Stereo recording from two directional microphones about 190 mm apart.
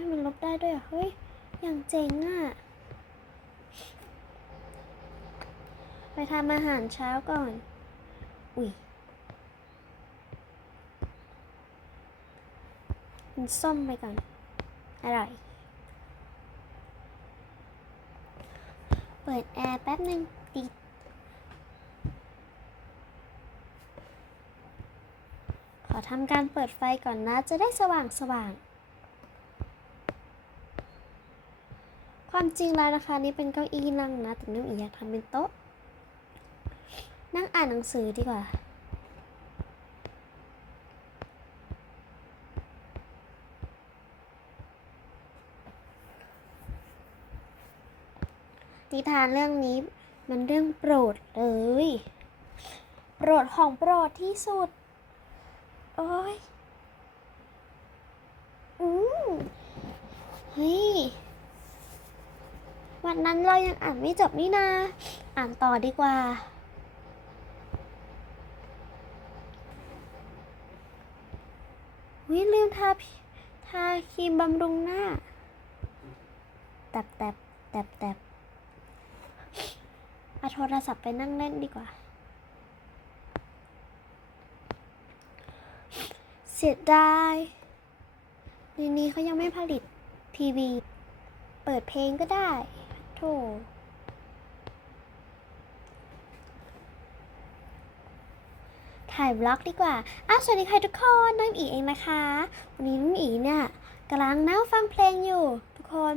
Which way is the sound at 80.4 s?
5° left (ahead or behind).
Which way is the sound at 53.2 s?
10° left (ahead or behind).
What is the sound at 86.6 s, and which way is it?
A child's voice, 10° left (ahead or behind).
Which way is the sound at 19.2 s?
5° left (ahead or behind).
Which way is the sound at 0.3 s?
10° left (ahead or behind).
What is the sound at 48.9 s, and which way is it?
Speech, 10° left (ahead or behind).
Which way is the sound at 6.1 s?
10° left (ahead or behind).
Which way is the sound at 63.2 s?
15° left (ahead or behind).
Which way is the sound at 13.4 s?
15° left (ahead or behind).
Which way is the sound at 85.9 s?
5° left (ahead or behind).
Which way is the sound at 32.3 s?
15° left (ahead or behind).